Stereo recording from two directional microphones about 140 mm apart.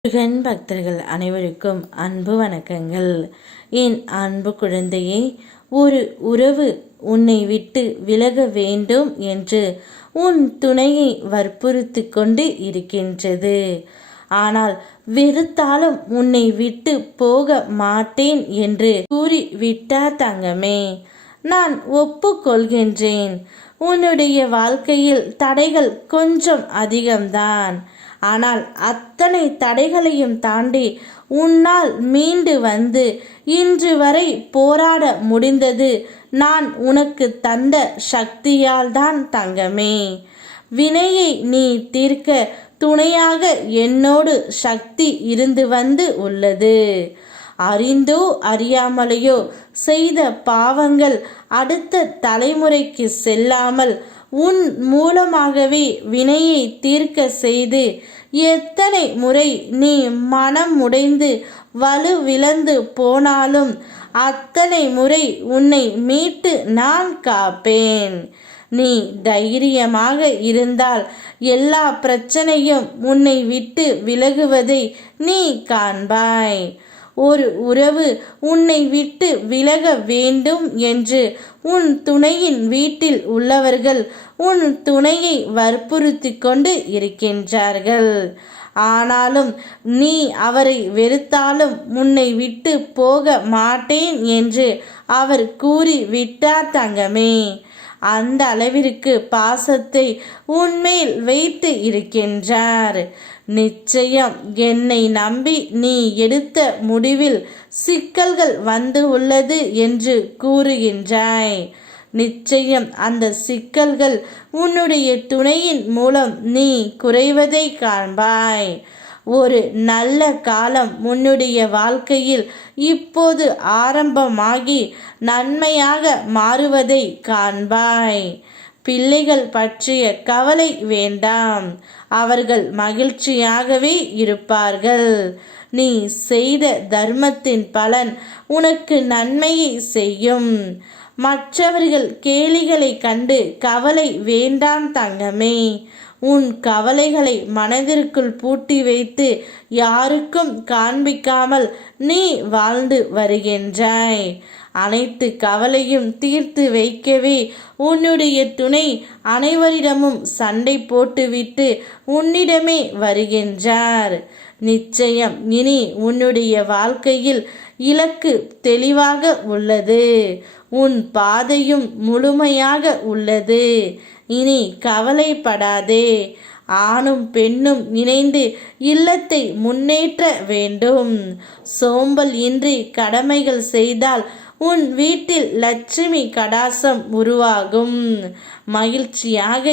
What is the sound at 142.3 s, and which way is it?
A woman's voice, 35° left (ahead or behind).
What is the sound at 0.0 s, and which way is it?
A woman's voice, 45° left (ahead or behind).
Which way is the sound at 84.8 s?
30° left (ahead or behind).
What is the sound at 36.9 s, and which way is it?
A woman's voice, 40° left (ahead or behind).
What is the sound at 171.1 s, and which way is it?
A woman's voice, 30° left (ahead or behind).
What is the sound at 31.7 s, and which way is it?
A woman's voice, 35° left (ahead or behind).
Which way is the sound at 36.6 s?
25° left (ahead or behind).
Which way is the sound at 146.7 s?
35° left (ahead or behind).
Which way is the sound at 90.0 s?
35° left (ahead or behind).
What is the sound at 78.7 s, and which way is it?
A woman's voice, 30° left (ahead or behind).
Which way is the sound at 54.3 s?
25° left (ahead or behind).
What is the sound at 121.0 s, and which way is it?
A woman's voice, 20° left (ahead or behind).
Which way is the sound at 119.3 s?
30° left (ahead or behind).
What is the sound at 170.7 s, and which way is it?
A woman's voice, 20° left (ahead or behind).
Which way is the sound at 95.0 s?
35° left (ahead or behind).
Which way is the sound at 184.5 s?
25° left (ahead or behind).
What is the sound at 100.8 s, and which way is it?
A woman's voice, 35° left (ahead or behind).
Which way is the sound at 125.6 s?
35° left (ahead or behind).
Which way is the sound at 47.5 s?
35° left (ahead or behind).